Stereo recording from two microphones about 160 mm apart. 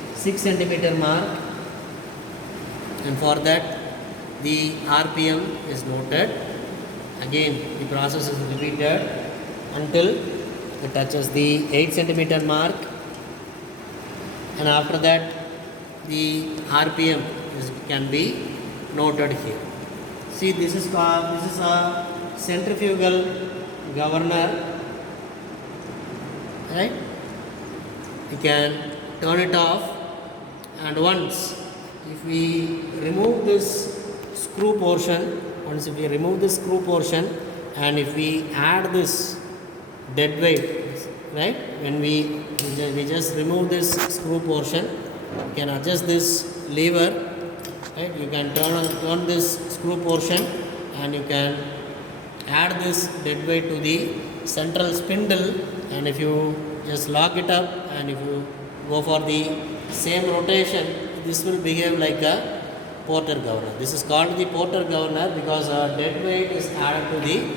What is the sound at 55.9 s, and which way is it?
A man's voice, 50° left (ahead or behind).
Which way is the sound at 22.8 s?
50° left (ahead or behind).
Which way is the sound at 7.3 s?
90° left.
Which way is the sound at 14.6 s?
60° left (ahead or behind).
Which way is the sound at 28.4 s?
90° left.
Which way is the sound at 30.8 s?
90° left.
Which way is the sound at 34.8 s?
45° left (ahead or behind).